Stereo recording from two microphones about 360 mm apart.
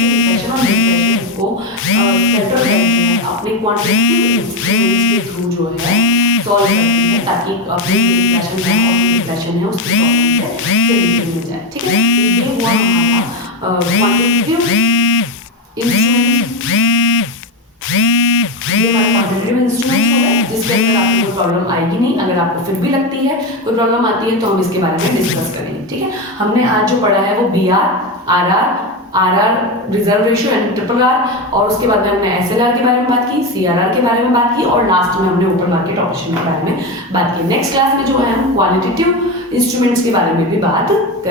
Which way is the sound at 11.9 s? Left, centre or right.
Left.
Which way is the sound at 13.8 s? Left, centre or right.
Left.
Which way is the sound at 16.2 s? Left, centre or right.
Left.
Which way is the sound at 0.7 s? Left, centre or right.
Left.